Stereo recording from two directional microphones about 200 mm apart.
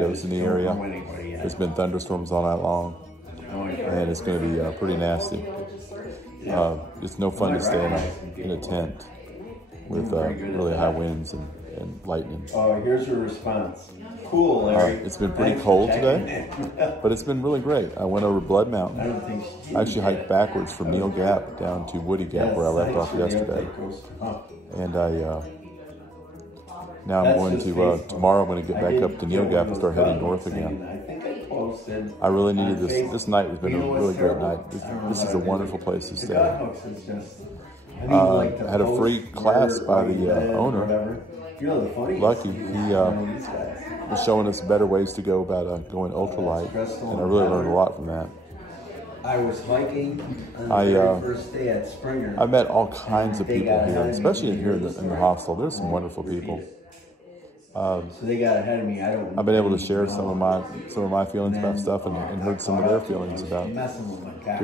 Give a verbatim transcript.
in the area. There's been thunderstorms all night long, and it's going to be uh, pretty nasty. Uh, it's no fun to stay in a, in a tent with uh, really high winds and, and lightning. Oh, here's your response. Cool, Larry. Uh, it's been pretty Thanks cold today, but it's been really great. I went over Blood Mountain. I, don't think I actually hiked backwards from Neal Gap down to Woody Gap, yes, where I left off yesterday. And I uh, now I'm going to, uh, tomorrow I'm going to get back up to Neal Gap and start heading north again. I really needed this. This night has been a really great night. This, this is a wonderful place to stay. Uh, I had a free class by the uh, owner. Lucky, he uh, was showing us better ways to go about uh, going ultralight, and I really learned a lot from that. I was hiking on the I, very uh, first day at Springer. I met all kinds of people here, especially here in the, in the hostel. There's some wonderful people. Um, so they got ahead of me. I don't. I've been able to share some of my some of my feelings about stuff, and, and heard some of their feelings about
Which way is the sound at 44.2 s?
10° left (ahead or behind).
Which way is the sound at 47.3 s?
10° left (ahead or behind).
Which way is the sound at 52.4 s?
10° left (ahead or behind).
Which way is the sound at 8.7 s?
10° left (ahead or behind).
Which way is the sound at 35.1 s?
10° left (ahead or behind).